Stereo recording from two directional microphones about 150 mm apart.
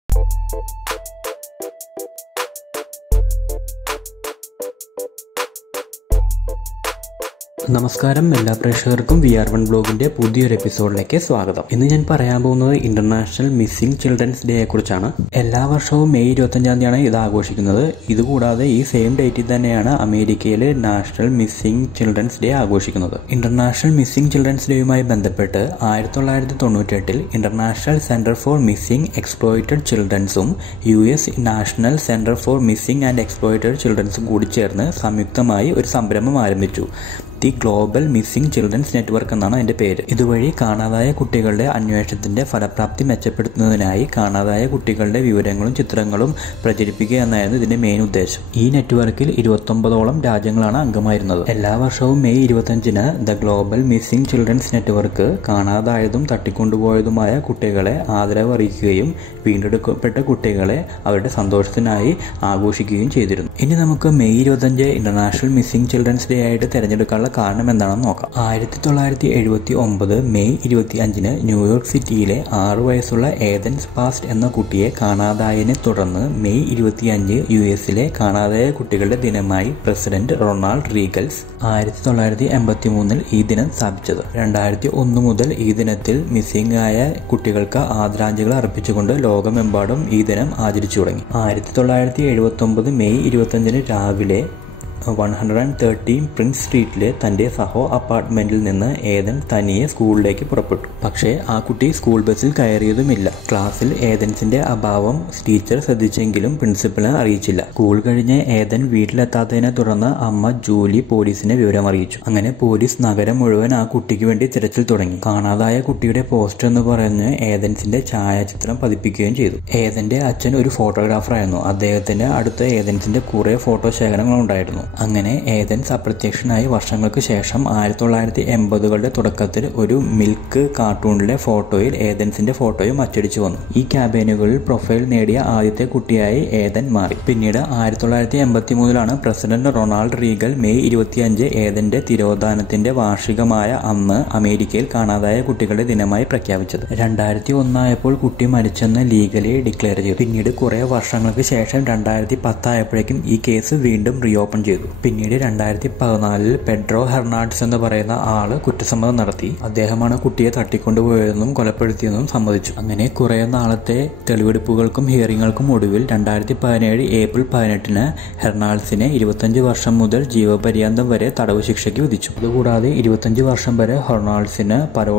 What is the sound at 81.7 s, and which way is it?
Speech, 40° left (ahead or behind).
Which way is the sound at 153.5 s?
35° left (ahead or behind).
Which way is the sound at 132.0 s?
30° left (ahead or behind).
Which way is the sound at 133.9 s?
50° left (ahead or behind).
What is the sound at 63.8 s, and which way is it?
Speech, 40° left (ahead or behind).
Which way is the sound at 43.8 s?
45° left (ahead or behind).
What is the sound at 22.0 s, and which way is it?
Speech, 45° left (ahead or behind).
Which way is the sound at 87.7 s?
40° left (ahead or behind).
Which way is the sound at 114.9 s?
40° left (ahead or behind).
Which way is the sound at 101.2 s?
50° left (ahead or behind).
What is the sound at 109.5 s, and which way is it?
Speech, 55° left (ahead or behind).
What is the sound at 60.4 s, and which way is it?
Speech, 40° left (ahead or behind).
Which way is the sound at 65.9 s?
40° left (ahead or behind).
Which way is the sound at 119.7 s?
40° left (ahead or behind).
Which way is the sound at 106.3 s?
40° left (ahead or behind).